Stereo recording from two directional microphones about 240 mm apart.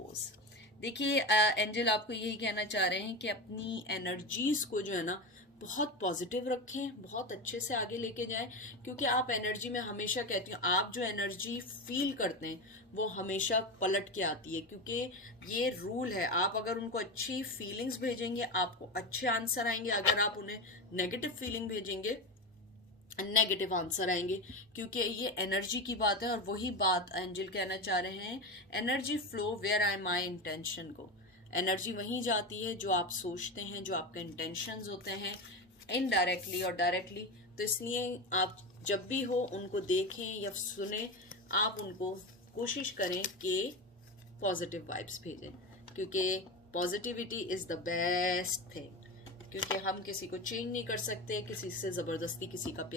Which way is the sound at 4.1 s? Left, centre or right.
Left.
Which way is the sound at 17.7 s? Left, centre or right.
Left.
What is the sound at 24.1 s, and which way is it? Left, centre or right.
Speech, left.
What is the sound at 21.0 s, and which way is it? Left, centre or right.
Speech, left.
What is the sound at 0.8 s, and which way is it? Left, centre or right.
Speech, left.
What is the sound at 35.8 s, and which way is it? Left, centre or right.
A woman's voice, left.